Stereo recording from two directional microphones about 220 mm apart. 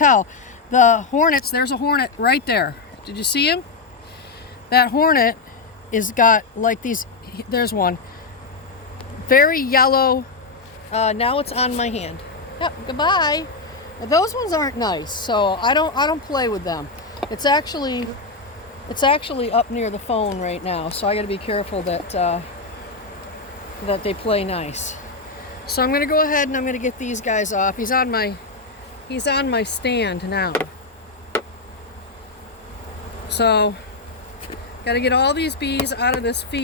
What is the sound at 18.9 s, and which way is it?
Speech, 20° left (ahead or behind).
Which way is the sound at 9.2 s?
40° left (ahead or behind).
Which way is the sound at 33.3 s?
50° left (ahead or behind).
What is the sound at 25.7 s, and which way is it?
Speech, 45° left (ahead or behind).